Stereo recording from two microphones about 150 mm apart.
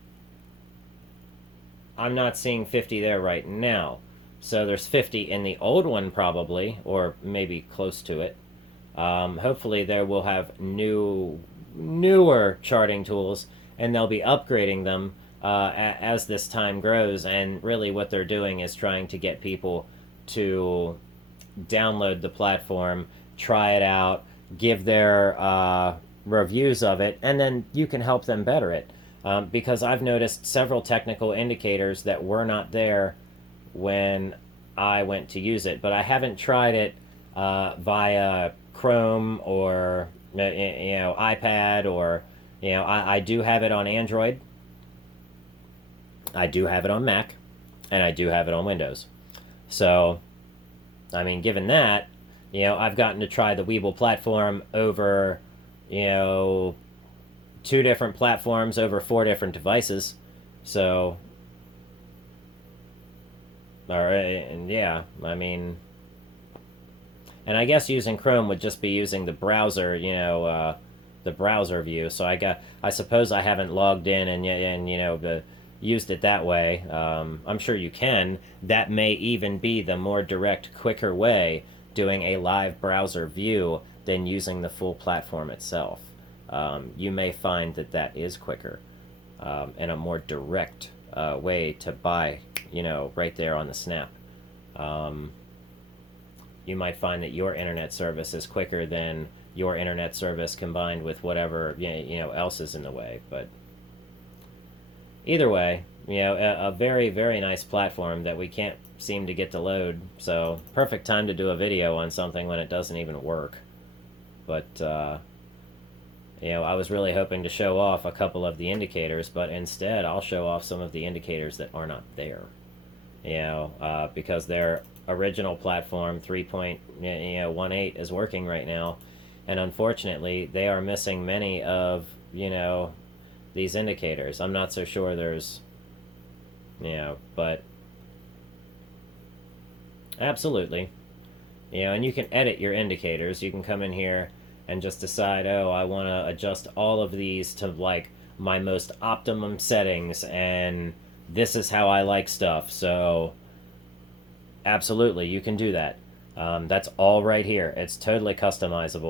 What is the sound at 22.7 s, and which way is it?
Speech, 35° left (ahead or behind).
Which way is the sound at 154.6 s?
30° left (ahead or behind).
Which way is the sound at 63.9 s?
40° left (ahead or behind).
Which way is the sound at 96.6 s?
40° left (ahead or behind).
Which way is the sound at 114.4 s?
40° left (ahead or behind).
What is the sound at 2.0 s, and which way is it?
Speech, 40° left (ahead or behind).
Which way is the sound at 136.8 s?
40° left (ahead or behind).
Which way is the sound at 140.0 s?
40° left (ahead or behind).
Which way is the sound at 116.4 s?
35° left (ahead or behind).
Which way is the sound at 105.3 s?
40° left (ahead or behind).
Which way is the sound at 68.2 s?
35° left (ahead or behind).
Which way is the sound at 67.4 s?
35° left (ahead or behind).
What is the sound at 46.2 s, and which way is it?
Speech, 30° left (ahead or behind).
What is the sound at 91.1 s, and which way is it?
Speech, 35° left (ahead or behind).